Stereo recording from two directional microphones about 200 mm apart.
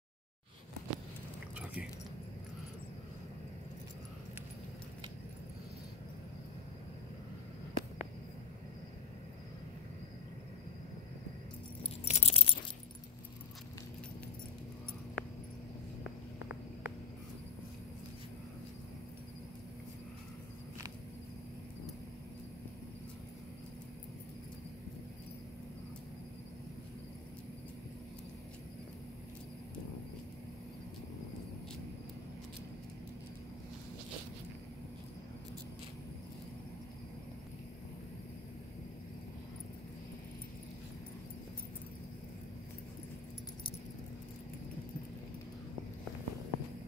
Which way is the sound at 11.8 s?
30° left (ahead or behind).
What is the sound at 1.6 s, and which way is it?
Keys jangling, 5° right (ahead or behind).